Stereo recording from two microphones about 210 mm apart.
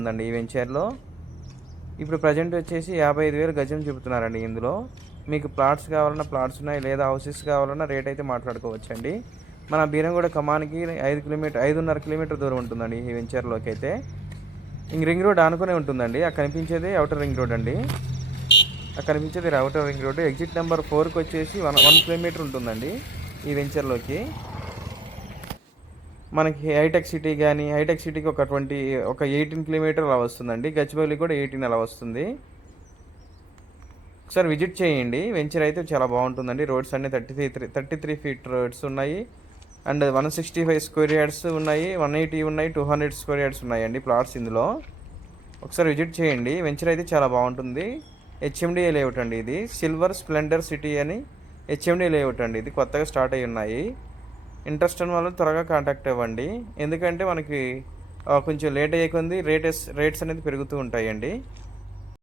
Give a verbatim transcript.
ఉందండి ఈ వెంచర్లో. ఇప్పుడు ప్రజెంట్ వచ్చేసి యాభై ఐదు వేలు గజం చెబుతున్నారండి. ఇందులో మీకు ప్లాట్స్ కావాలన్నా ప్లాట్స్ ఉన్నాయి, లేదా హౌసెస్ కావాలన్నా రేట్ అయితే మాట్లాడుకోవచ్చండి. మన బీరంగూడ కమానికి ఐదు కిలోమీటర్ ఐదున్నర కిలోమీటర్ దూరం ఉంటుందండి ఈ వెంచర్లోకి అయితే. ఇంక రింగ్ రోడ్ ఆనుకునే ఉంటుందండి. ఆ కనిపించేది అవుటర్ రింగ్ రోడ్ అండి. ఆ కనిపించేది outer ring road. Exit number ఫోర్కి వచ్చేసి వన్ వన్ కిలోమీటర్ ఉంటుందండి ఈ వెంచర్లోకి. మనకి హైటెక్ సిటీ కానీ హైటెక్ సిటీకి ఒక ట్వంటీ ఒక ఎయిటీన్ కిలోమీటర్ అలా వస్తుందండి. గచ్చిబౌలి కూడా ఎయిటీన్ అలా వస్తుంది. ఒకసారి విజిట్ చేయండి. వెంచర్ అయితే చాలా బాగుంటుందండి. రోడ్స్ అన్నీ thirty three thirty three feet roads ఉన్నాయి. And one sixty five square yards ఉన్నాయి, వన్ ఎయిటీ ఉన్నాయి, టూ హండ్రెడ్ స్క్వేర్ యార్డ్స్ ఉన్నాయండి ప్లాట్స్ ఇందులో. ఒకసారి విజిట్ చేయండి. వెంచర్ అయితే చాలా బాగుంటుంది. హెచ్ఎండిఏ లేఅవుట్ అండి ఇది. సిల్వర్ స్ప్లెండర్ సిటీ అని హెచ్ఎండిఏ లేఅవుట్ అండి. ఇది కొత్తగా స్టార్ట్ అయ్యి ఉన్నాయి. ఇంట్రెస్ట్ ఉన్న వాళ్ళు త్వరగా కాంటాక్ట్ అవ్వండి. ఎందుకంటే మనకి కొంచెం లేట్ అయ్యేకొంది రేటెస్ రేట్స్ అనేది పెరుగుతూ ఉంటాయండి.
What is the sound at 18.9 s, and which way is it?
A man's voice, 10° right (ahead or behind).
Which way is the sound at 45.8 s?
5° right (ahead or behind).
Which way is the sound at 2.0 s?
5° right (ahead or behind).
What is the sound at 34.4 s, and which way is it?
Speech, 5° left (ahead or behind).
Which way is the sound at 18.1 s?
60° left (ahead or behind).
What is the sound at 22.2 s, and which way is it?
Speech, 5° right (ahead or behind).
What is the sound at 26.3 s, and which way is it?
Speech, 5° right (ahead or behind).